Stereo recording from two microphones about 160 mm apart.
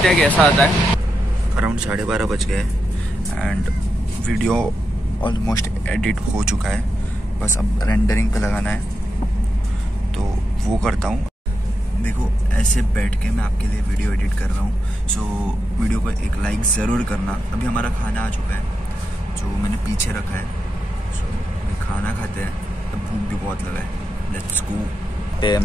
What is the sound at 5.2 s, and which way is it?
Speech, 25° left (ahead or behind).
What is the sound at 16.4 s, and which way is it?
Speech, 5° left (ahead or behind).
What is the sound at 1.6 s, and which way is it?
Speech, 5° right (ahead or behind).